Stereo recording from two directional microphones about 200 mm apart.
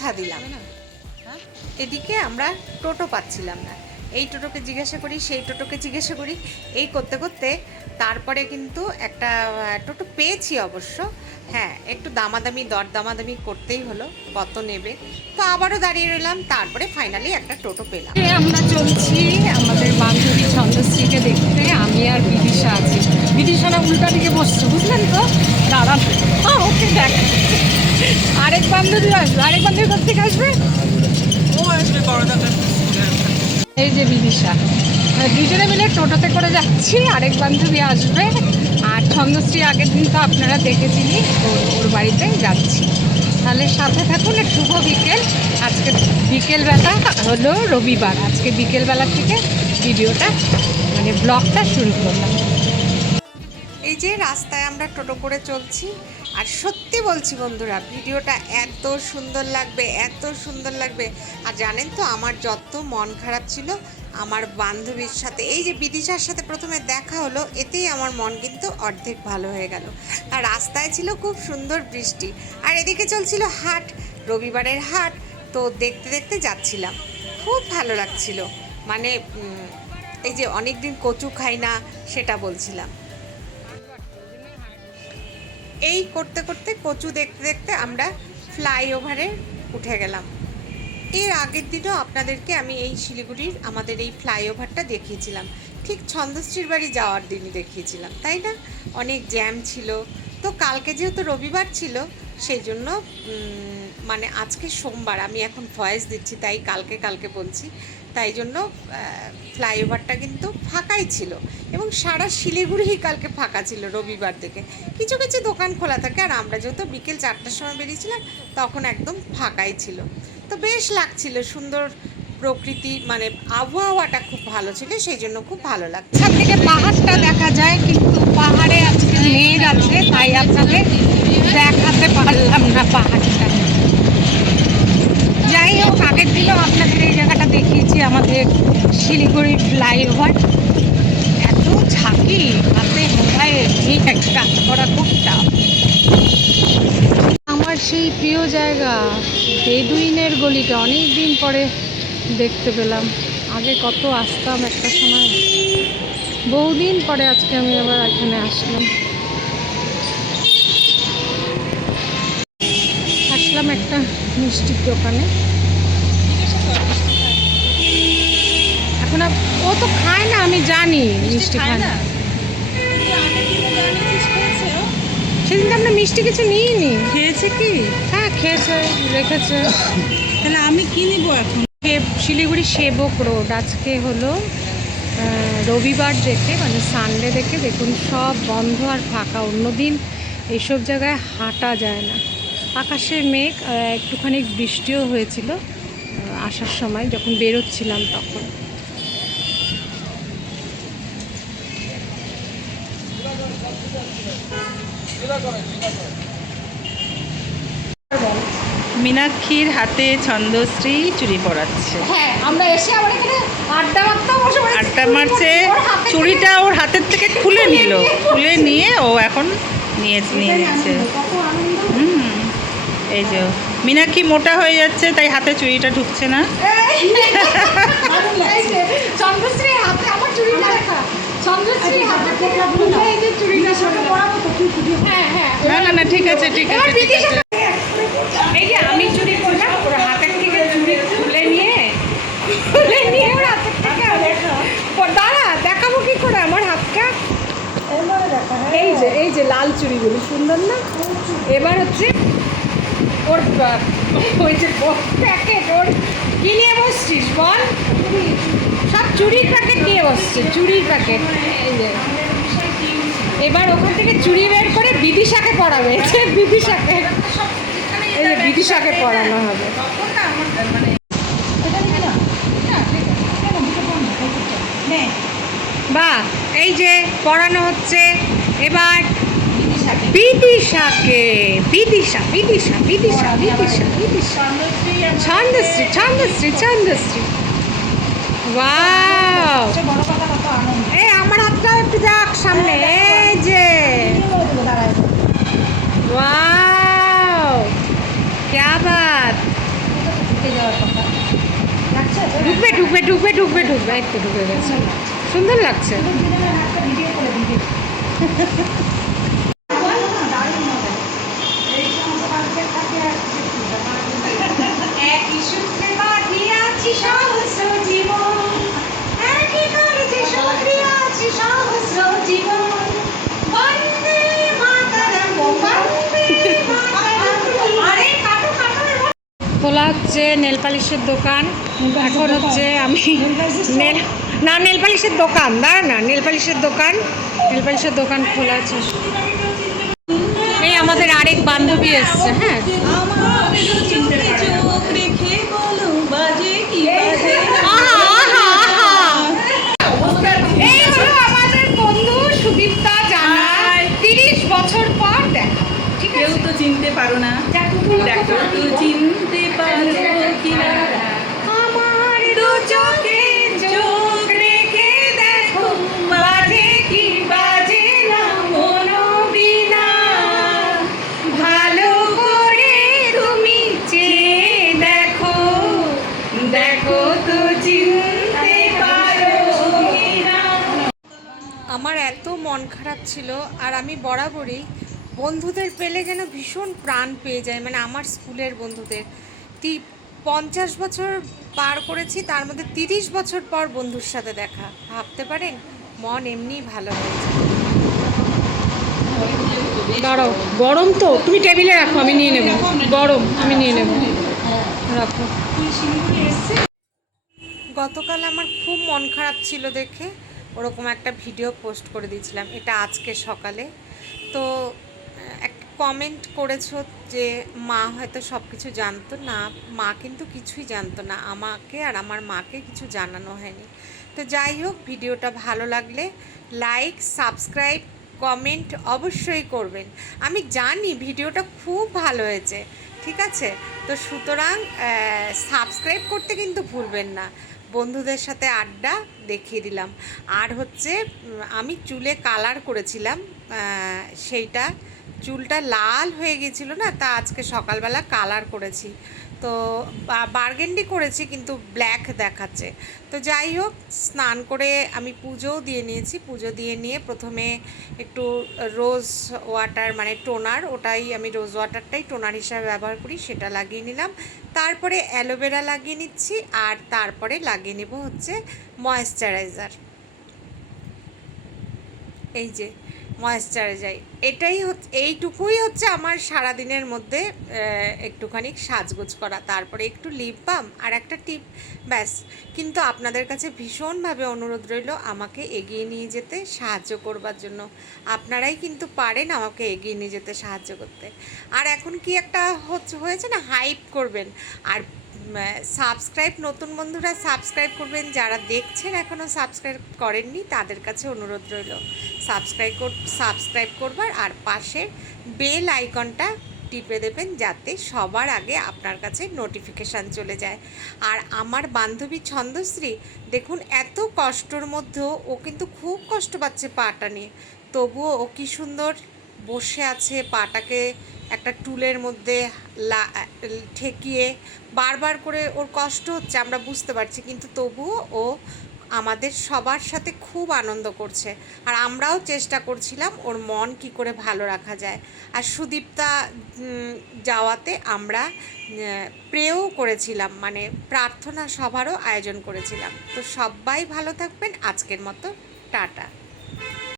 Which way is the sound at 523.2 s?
20° right (ahead or behind).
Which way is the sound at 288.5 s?
Centre (ahead or behind).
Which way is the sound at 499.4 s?
15° right (ahead or behind).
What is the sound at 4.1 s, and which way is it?
A woman's voice, 15° right (ahead or behind).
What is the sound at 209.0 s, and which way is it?
Speech, centre (ahead or behind).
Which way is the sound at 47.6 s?
Centre (ahead or behind).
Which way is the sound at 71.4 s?
15° right (ahead or behind).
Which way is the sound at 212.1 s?
20° left (ahead or behind).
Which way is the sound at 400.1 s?
10° right (ahead or behind).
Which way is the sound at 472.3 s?
15° right (ahead or behind).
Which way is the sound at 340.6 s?
Centre (ahead or behind).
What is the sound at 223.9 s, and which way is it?
Speech, 5° right (ahead or behind).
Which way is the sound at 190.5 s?
Centre (ahead or behind).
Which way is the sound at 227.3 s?
Centre (ahead or behind).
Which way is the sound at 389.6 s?
10° right (ahead or behind).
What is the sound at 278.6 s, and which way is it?
A woman's voice, centre (ahead or behind).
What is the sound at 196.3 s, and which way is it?
Speech, centre (ahead or behind).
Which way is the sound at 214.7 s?
Centre (ahead or behind).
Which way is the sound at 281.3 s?
40° right (ahead or behind).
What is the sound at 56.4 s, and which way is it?
A woman's voice, 15° right (ahead or behind).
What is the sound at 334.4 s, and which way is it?
A woman's voice, 5° left (ahead or behind).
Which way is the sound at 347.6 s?
Centre (ahead or behind).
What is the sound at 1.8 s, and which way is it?
A woman's voice, 15° right (ahead or behind).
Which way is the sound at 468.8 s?
15° right (ahead or behind).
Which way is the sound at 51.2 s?
5° right (ahead or behind).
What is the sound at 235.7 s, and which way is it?
Speech, centre (ahead or behind).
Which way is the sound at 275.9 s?
5° left (ahead or behind).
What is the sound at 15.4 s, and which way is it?
A woman's voice, 15° right (ahead or behind).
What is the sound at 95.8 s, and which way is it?
A woman's voice, 15° right (ahead or behind).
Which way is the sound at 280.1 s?
5° left (ahead or behind).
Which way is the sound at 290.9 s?
15° left (ahead or behind).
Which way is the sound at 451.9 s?
15° right (ahead or behind).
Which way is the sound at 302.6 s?
5° left (ahead or behind).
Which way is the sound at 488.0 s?
15° right (ahead or behind).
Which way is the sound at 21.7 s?
Centre (ahead or behind).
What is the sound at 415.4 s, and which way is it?
A woman's voice, 15° right (ahead or behind).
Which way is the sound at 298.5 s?
10° left (ahead or behind).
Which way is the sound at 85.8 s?
15° right (ahead or behind).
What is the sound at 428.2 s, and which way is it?
A woman's voice, 15° right (ahead or behind).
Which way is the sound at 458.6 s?
15° right (ahead or behind).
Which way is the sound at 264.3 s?
25° left (ahead or behind).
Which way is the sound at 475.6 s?
15° right (ahead or behind).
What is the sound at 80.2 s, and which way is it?
A woman's voice, 15° right (ahead or behind).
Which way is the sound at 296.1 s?
15° left (ahead or behind).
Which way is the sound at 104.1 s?
20° right (ahead or behind).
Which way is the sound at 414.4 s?
30° right (ahead or behind).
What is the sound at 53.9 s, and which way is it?
A woman's voice, 15° right (ahead or behind).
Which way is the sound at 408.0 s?
15° right (ahead or behind).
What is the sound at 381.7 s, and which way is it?
A woman's voice, 15° right (ahead or behind).